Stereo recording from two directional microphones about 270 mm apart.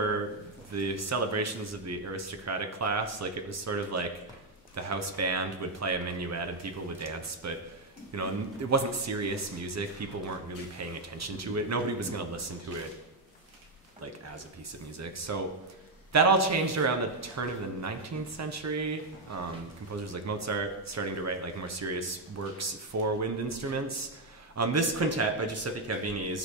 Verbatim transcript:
For the celebrations of the aristocratic class, like it was sort of like the house band would play a minuet and people would dance, but you know, it wasn't serious music. People weren't really paying attention to it. Nobody was going to listen to it like as a piece of music. So that all changed around the turn of the nineteenth century. Um, composers like Mozart starting to write like more serious works for wind instruments. Um, this quintet by Giuseppe Cavini is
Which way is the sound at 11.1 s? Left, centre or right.
Right.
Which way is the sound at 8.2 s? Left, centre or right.
Right.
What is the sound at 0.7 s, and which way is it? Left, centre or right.
Speech, right.